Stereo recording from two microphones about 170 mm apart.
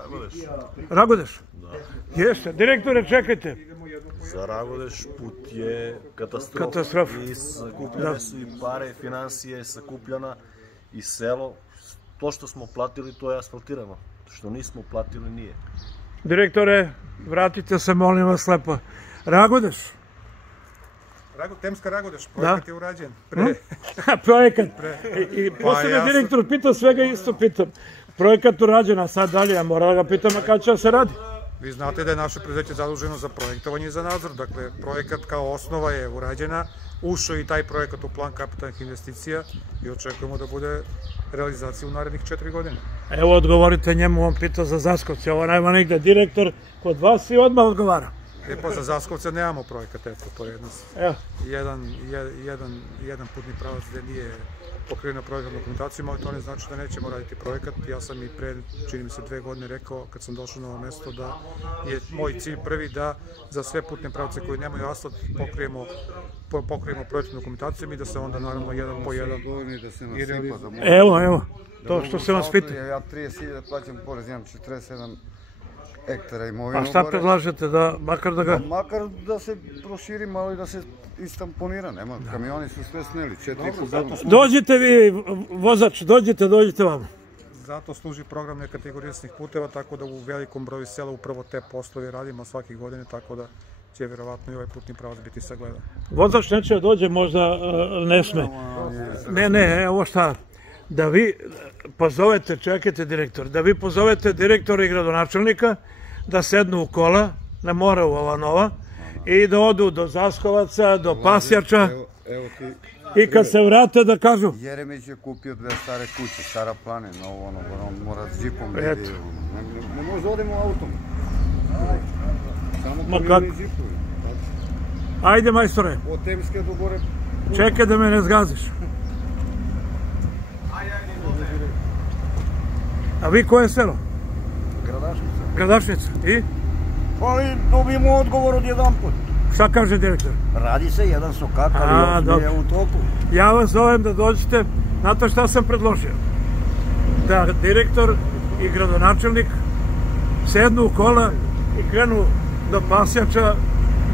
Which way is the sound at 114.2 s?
20° right (ahead or behind).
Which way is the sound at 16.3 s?
10° right (ahead or behind).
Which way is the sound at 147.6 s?
20° right (ahead or behind).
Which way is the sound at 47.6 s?
20° right (ahead or behind).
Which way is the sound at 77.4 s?
25° right (ahead or behind).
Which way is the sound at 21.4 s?
Centre (ahead or behind).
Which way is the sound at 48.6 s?
Centre (ahead or behind).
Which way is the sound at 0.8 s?
20° right (ahead or behind).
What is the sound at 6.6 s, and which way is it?
A man's voice, 20° right (ahead or behind).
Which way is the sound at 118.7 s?
15° right (ahead or behind).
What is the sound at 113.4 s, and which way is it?
A man's voice, 35° right (ahead or behind).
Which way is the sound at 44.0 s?
5° right (ahead or behind).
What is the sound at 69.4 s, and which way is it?
Speech, 70° right (ahead or behind).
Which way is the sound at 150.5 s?
15° right (ahead or behind).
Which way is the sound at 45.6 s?
25° right (ahead or behind).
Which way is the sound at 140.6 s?
Centre (ahead or behind).